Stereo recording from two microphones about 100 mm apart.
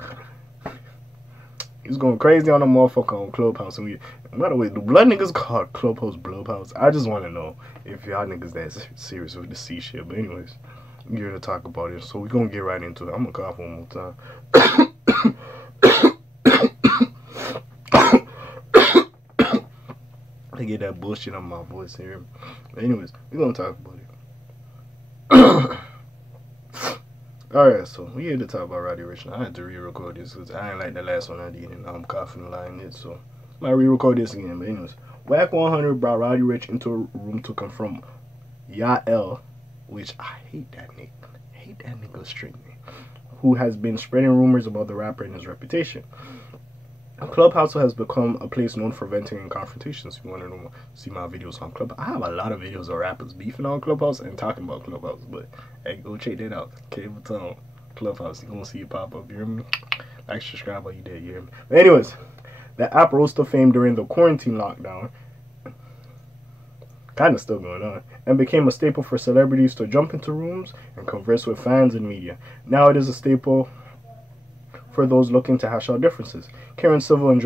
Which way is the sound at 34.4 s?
20° right (ahead or behind).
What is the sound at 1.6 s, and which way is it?
Speech, 10° right (ahead or behind).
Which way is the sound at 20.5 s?
Centre (ahead or behind).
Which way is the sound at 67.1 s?
10° right (ahead or behind).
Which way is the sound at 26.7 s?
10° right (ahead or behind).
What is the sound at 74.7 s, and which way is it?
Speech, 15° right (ahead or behind).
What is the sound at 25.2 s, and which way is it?
Throat clearing, 15° right (ahead or behind).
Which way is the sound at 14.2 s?
30° right (ahead or behind).